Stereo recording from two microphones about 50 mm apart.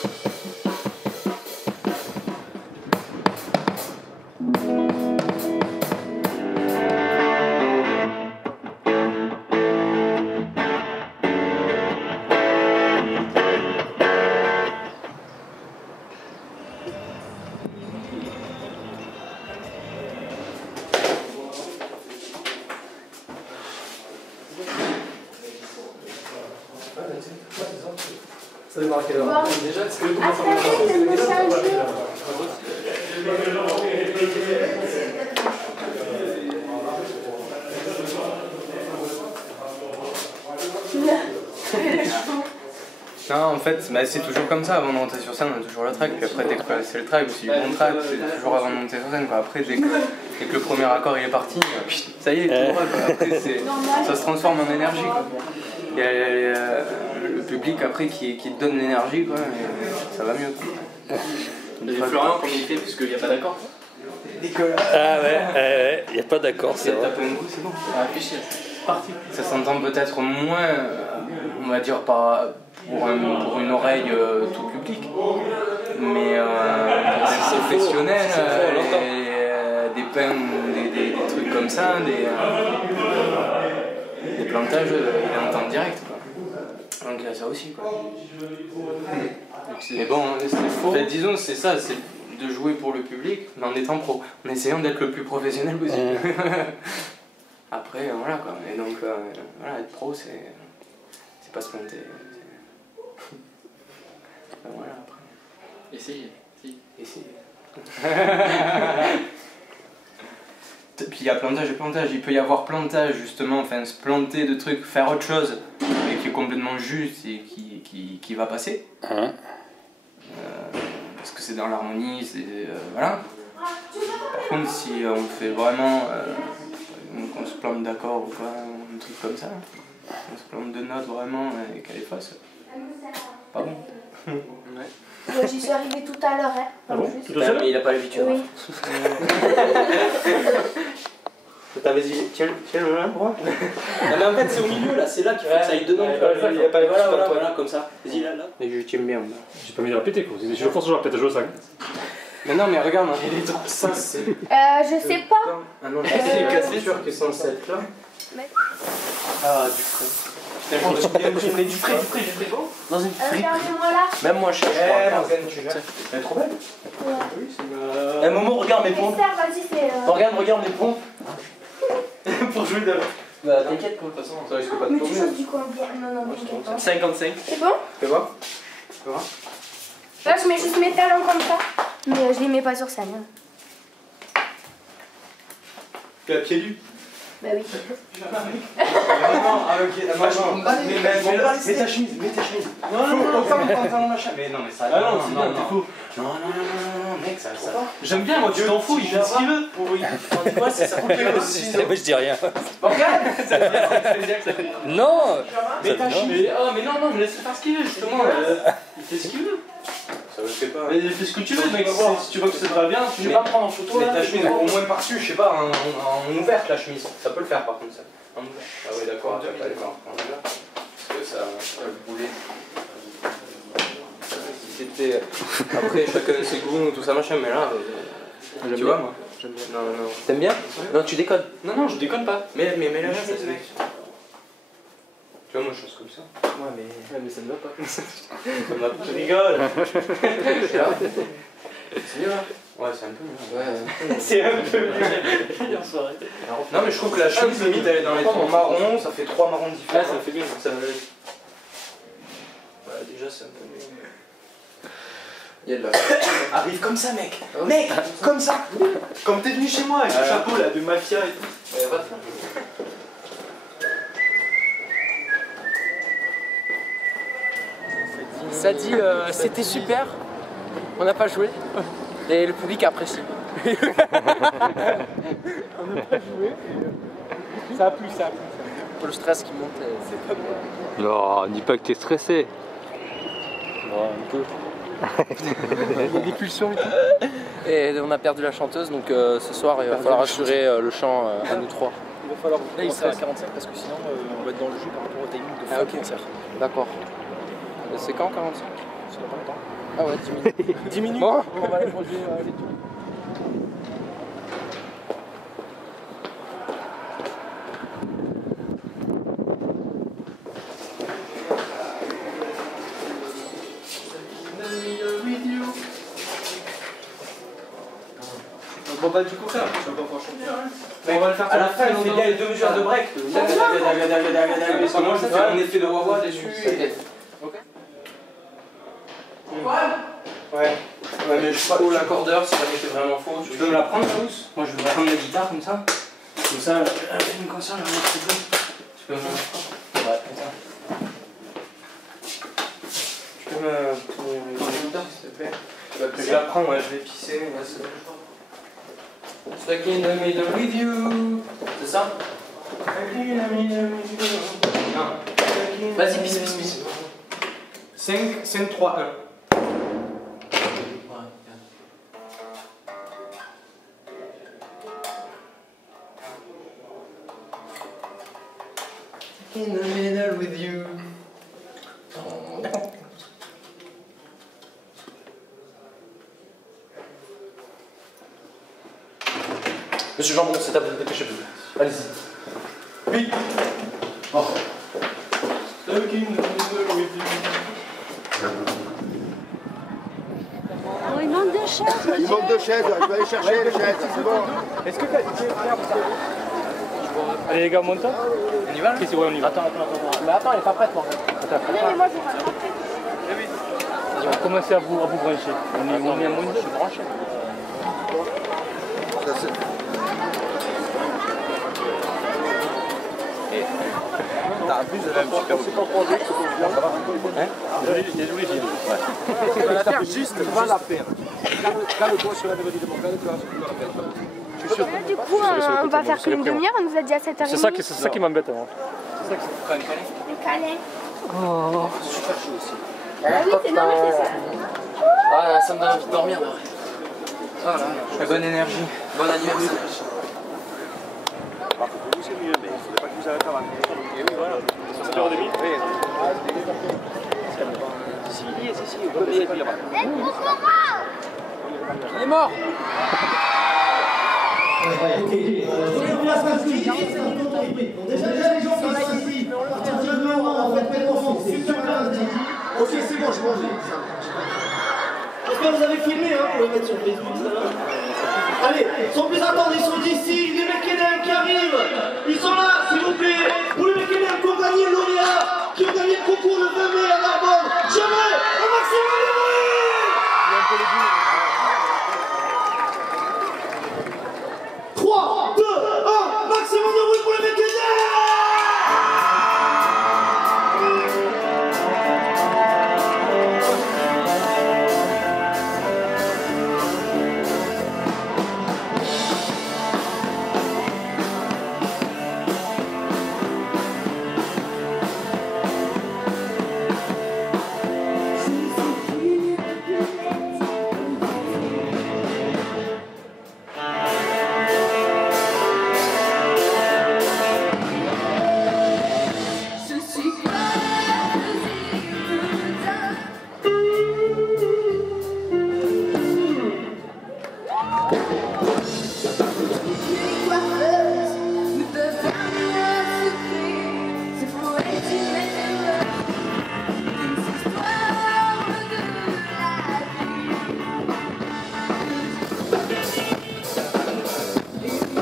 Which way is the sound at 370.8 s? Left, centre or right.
Centre.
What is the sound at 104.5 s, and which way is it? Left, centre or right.
Speech, centre.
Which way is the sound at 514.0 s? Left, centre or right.
Centre.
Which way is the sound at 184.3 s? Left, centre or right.
Centre.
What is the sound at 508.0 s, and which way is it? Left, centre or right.
Music, centre.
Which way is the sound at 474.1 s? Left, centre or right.
Centre.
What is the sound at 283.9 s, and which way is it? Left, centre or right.
Speech, centre.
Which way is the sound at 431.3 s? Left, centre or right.
Centre.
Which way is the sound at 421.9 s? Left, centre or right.
Centre.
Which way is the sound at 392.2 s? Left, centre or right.
Right.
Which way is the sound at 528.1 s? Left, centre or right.
Centre.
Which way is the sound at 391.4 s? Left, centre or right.
Right.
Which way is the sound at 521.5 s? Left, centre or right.
Centre.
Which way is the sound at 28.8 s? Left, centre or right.
Centre.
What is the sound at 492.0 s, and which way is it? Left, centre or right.
Music, centre.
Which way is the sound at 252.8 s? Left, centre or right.
Centre.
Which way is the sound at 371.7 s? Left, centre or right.
Centre.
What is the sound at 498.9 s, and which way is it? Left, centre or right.
Music, centre.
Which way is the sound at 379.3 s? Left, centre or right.
Centre.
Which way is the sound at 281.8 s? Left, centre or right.
Centre.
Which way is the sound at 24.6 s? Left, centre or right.
Centre.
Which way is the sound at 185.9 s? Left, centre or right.
Centre.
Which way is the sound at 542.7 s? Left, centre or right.
Centre.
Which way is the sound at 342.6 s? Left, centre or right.
Centre.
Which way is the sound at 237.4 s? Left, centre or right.
Centre.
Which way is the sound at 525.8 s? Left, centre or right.
Centre.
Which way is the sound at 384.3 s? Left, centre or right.
Centre.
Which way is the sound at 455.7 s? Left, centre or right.
Centre.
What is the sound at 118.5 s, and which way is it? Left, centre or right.
A woman's voice, centre.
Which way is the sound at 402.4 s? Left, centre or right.
Centre.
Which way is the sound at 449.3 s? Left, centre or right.
Centre.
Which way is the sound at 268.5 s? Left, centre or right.
Centre.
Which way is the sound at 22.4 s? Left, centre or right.
Centre.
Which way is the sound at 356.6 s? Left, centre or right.
Centre.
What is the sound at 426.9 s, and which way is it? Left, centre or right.
Speech, right.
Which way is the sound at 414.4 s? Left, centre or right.
Centre.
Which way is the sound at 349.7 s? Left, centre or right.
Centre.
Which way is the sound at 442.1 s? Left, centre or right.
Centre.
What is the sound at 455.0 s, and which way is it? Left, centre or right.
Speech, centre.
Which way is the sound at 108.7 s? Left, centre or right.
Centre.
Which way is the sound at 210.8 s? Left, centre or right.
Centre.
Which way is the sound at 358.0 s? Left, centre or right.
Centre.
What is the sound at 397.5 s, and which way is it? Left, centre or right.
Speech, right.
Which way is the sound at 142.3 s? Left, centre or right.
Centre.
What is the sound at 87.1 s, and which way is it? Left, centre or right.
A man's voice, centre.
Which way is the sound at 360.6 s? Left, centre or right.
Centre.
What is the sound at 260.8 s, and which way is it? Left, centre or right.
Speech, centre.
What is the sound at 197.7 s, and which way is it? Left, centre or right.
Speech, centre.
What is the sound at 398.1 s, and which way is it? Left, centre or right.
Speech, centre.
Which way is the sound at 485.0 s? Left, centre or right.
Centre.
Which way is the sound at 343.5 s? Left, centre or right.
Centre.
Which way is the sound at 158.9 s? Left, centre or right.
Centre.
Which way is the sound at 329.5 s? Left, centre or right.
Centre.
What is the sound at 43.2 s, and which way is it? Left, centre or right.
Speech, centre.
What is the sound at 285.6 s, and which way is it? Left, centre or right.
Speech, centre.